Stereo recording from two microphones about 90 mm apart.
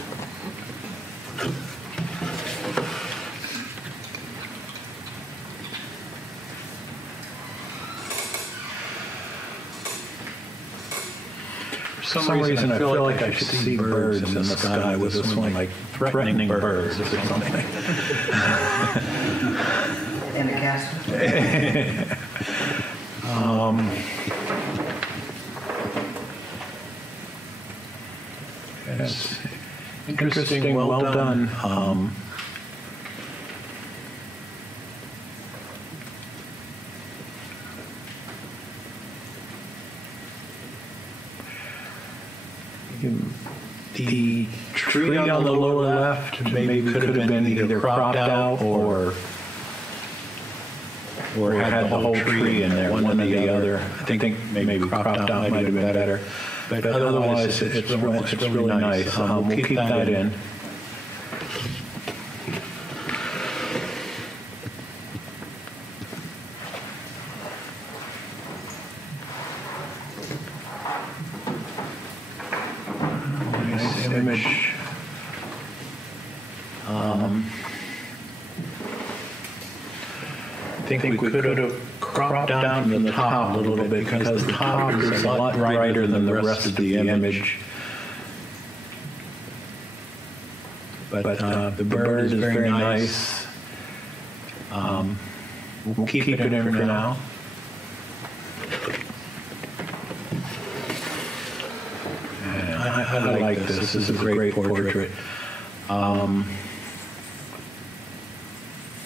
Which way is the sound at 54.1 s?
Centre (ahead or behind).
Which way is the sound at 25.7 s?
20° right (ahead or behind).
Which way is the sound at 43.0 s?
30° left (ahead or behind).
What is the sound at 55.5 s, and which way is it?
Speech, 15° left (ahead or behind).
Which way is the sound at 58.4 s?
10° left (ahead or behind).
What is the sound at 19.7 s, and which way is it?
Neigh, 15° left (ahead or behind).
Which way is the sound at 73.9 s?
10° left (ahead or behind).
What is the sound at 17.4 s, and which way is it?
Speech, centre (ahead or behind).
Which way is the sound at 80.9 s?
5° left (ahead or behind).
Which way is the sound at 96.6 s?
10° left (ahead or behind).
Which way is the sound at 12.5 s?
15° left (ahead or behind).